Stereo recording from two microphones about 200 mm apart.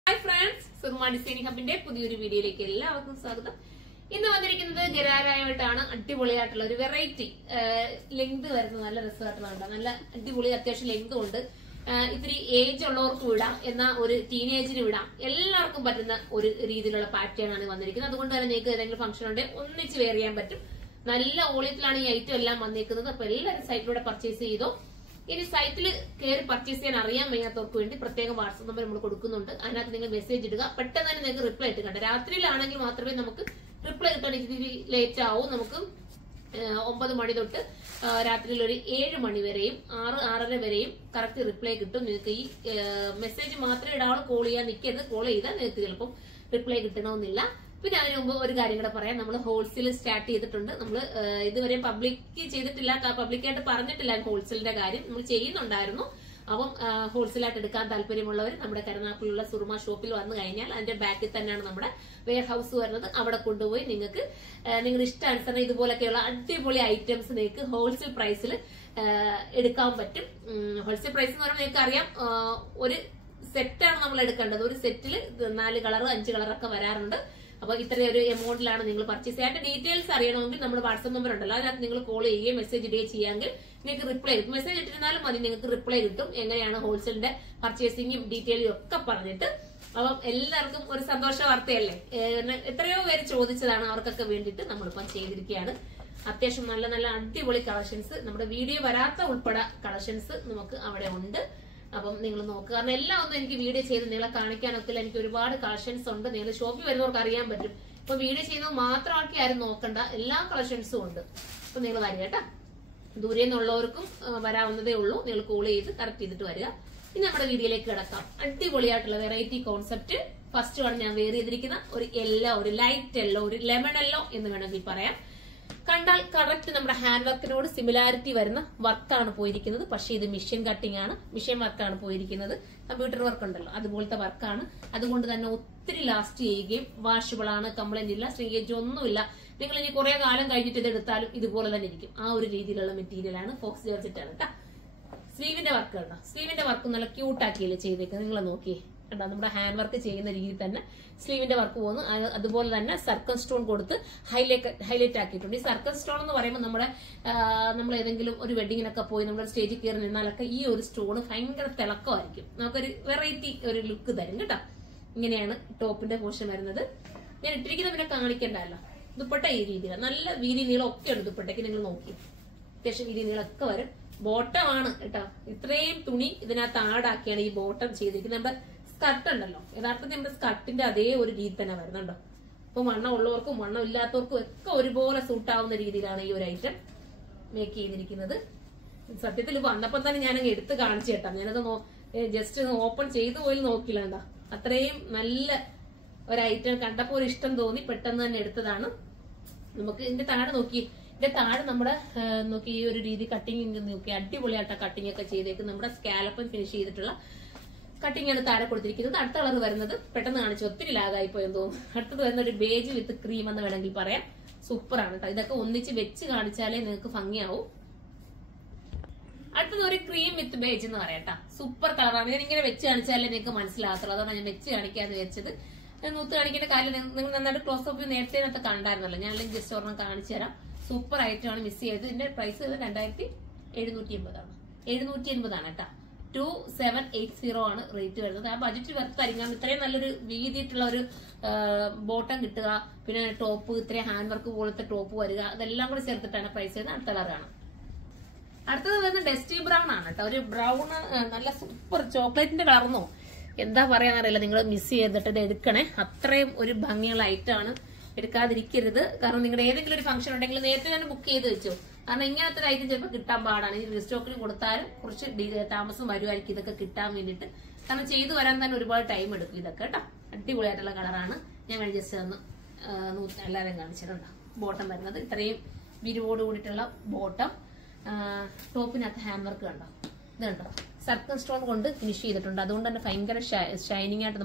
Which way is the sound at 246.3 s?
25° right (ahead or behind).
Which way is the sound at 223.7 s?
25° right (ahead or behind).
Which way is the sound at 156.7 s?
25° right (ahead or behind).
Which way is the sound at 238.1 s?
25° right (ahead or behind).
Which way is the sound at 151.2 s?
25° right (ahead or behind).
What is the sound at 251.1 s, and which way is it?
A woman's voice, 20° right (ahead or behind).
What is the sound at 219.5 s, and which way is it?
A woman's voice, 25° right (ahead or behind).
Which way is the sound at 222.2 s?
20° right (ahead or behind).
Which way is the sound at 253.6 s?
45° right (ahead or behind).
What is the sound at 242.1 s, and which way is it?
A woman's voice, 25° right (ahead or behind).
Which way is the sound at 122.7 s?
25° right (ahead or behind).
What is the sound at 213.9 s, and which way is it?
A woman's voice, 25° right (ahead or behind).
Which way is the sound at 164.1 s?
25° right (ahead or behind).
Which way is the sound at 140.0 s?
25° right (ahead or behind).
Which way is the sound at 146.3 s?
25° right (ahead or behind).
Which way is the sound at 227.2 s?
25° right (ahead or behind).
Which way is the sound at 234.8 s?
25° right (ahead or behind).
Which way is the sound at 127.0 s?
25° right (ahead or behind).